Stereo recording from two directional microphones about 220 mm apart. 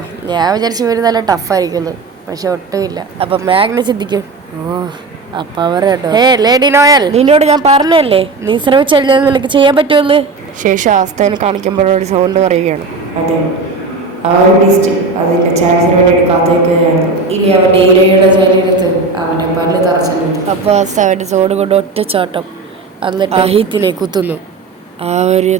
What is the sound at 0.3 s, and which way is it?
A woman's voice, 20° right (ahead or behind).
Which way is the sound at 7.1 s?
30° right (ahead or behind).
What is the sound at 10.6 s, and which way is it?
A woman's voice, 35° right (ahead or behind).